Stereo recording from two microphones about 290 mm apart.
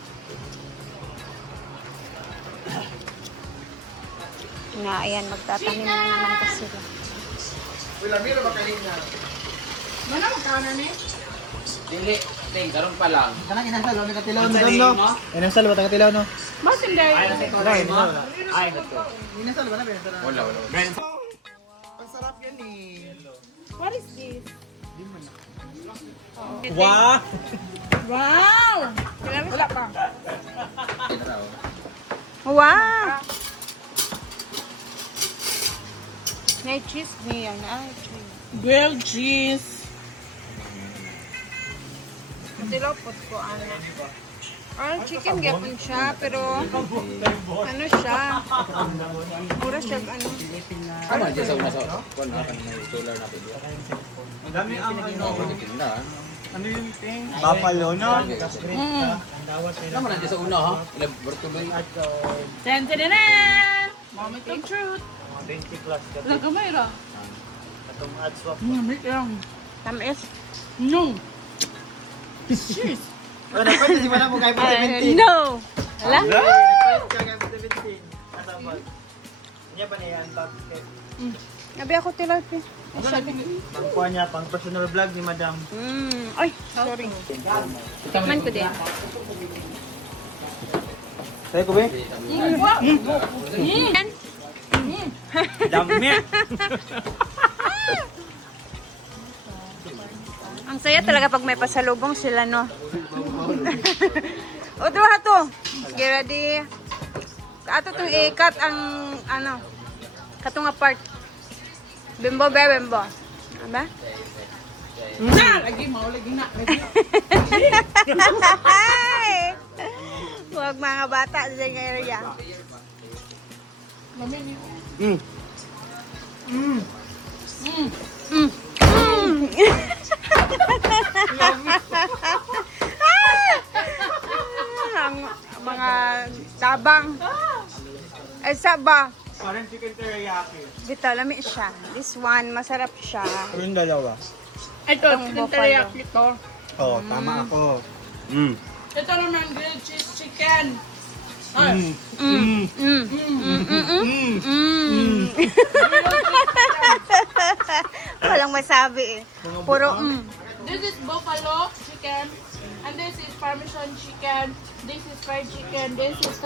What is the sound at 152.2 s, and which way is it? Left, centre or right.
Speech, centre.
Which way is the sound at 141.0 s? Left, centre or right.
Centre.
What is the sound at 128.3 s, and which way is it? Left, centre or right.
Vehicle, centre.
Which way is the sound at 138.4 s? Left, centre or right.
Centre.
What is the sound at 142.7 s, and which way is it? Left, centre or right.
Speech, centre.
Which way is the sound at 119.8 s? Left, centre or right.
Centre.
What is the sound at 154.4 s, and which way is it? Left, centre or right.
Speech, centre.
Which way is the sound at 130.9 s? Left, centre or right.
Centre.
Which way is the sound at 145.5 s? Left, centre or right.
Left.